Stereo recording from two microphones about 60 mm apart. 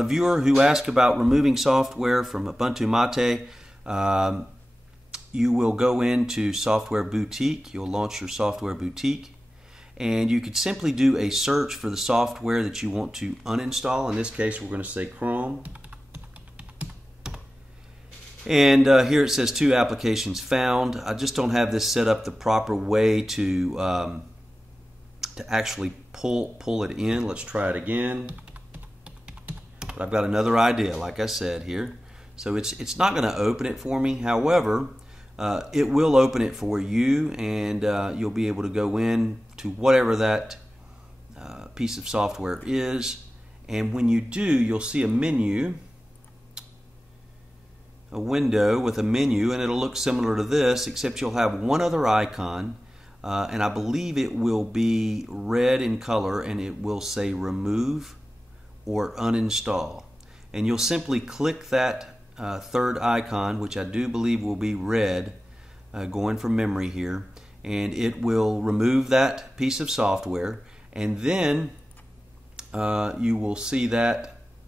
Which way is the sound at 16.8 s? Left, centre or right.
Centre.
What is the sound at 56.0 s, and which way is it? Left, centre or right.
Speech, centre.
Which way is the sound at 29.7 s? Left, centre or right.
Centre.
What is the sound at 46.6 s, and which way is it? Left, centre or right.
Tick-tock, centre.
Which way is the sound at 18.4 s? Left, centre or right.
Centre.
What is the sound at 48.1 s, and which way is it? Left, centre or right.
Speech, centre.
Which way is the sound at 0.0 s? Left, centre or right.
Centre.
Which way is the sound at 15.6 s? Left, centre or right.
Right.